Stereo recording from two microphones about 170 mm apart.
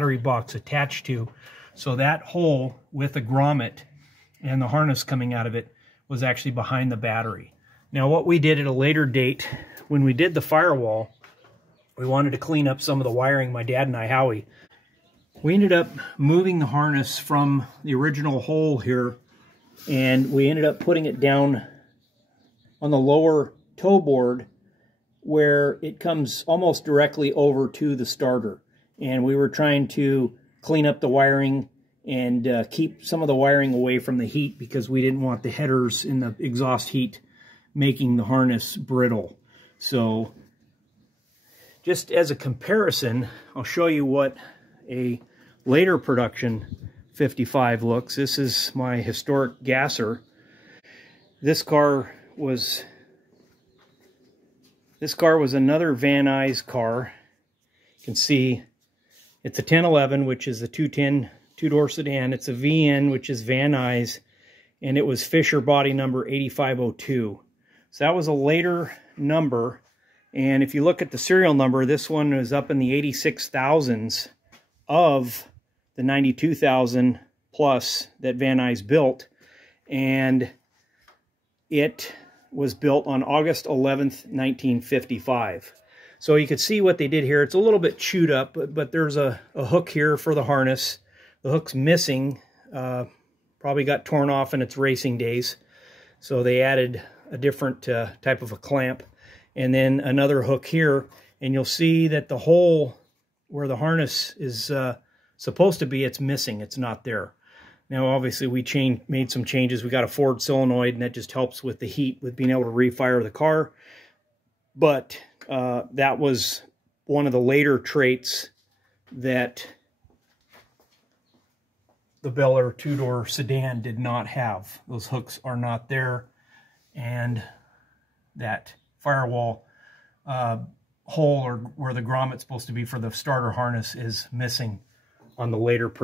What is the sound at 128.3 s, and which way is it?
Speech, 10° left (ahead or behind).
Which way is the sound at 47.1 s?
5° right (ahead or behind).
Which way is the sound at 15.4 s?
10° right (ahead or behind).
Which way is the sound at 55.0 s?
5° right (ahead or behind).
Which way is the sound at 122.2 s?
10° left (ahead or behind).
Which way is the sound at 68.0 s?
5° right (ahead or behind).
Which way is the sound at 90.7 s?
Centre (ahead or behind).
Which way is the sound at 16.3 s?
25° right (ahead or behind).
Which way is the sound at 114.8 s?
Centre (ahead or behind).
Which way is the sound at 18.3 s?
20° right (ahead or behind).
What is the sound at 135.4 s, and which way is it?
Speech, 5° left (ahead or behind).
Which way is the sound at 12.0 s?
15° left (ahead or behind).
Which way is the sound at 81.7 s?
Centre (ahead or behind).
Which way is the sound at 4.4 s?
5° left (ahead or behind).